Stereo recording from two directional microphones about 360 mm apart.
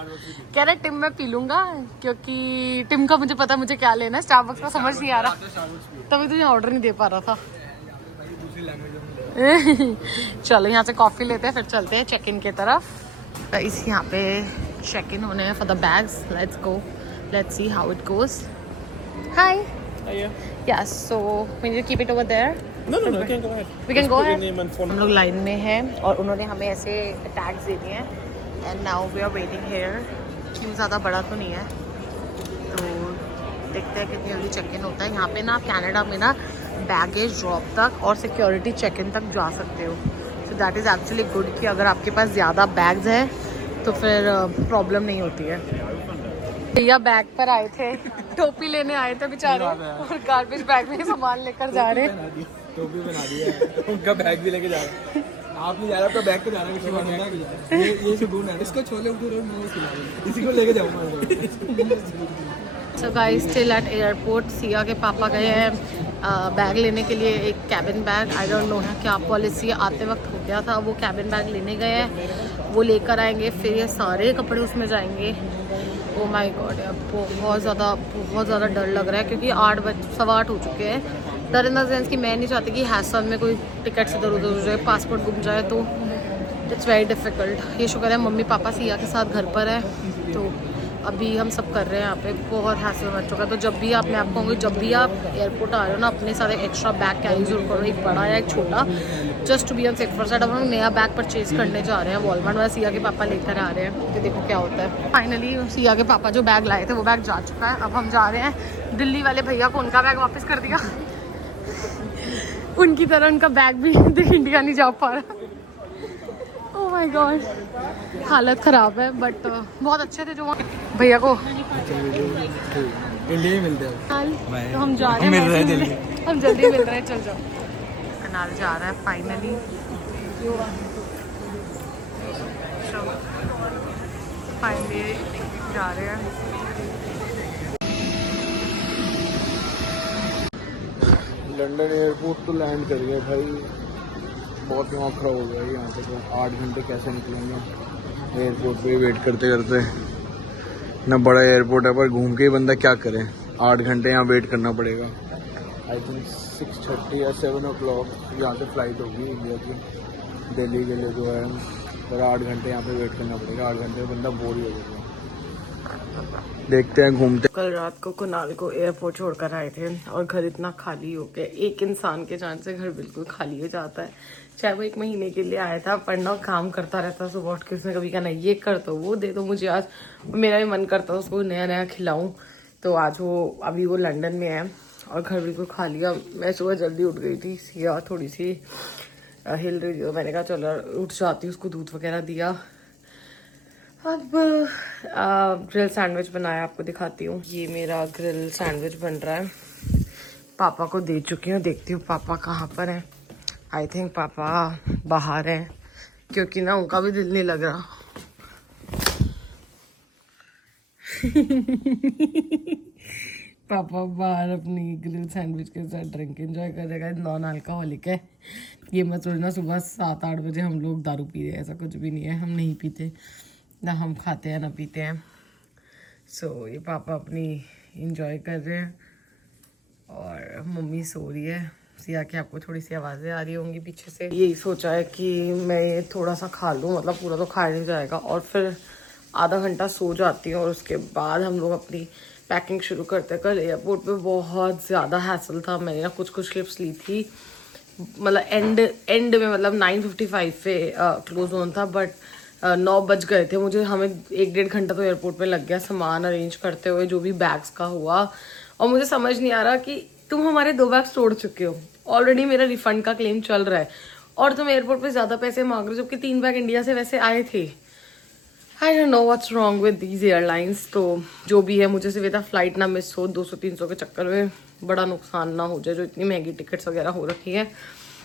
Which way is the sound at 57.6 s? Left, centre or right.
Centre.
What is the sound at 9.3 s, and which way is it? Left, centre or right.
A woman's voice, centre.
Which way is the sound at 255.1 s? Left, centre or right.
Centre.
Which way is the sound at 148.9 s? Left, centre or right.
Right.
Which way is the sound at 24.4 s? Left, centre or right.
Centre.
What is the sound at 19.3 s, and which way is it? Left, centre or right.
A child's voice, centre.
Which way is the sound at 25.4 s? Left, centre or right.
Centre.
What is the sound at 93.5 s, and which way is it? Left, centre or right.
Speech, centre.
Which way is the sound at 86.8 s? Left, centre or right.
Centre.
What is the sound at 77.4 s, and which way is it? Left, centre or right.
Speech, centre.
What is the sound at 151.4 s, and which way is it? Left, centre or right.
A man's voice, centre.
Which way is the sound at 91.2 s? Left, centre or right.
Centre.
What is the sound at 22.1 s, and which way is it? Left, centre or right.
A woman's voice, centre.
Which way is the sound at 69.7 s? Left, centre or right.
Centre.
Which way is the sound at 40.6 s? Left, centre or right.
Centre.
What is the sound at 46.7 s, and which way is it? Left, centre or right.
A woman's voice, centre.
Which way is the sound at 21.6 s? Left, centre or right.
Right.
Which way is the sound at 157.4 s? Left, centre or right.
Centre.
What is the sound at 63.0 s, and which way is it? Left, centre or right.
A woman's voice, centre.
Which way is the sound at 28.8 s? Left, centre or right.
Centre.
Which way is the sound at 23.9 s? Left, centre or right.
Centre.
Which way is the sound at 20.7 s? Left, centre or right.
Centre.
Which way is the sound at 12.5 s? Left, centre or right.
Centre.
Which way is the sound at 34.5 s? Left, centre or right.
Centre.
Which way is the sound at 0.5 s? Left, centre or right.
Centre.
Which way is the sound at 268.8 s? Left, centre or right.
Centre.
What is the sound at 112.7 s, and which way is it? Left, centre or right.
A woman's voice, centre.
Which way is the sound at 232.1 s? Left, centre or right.
Centre.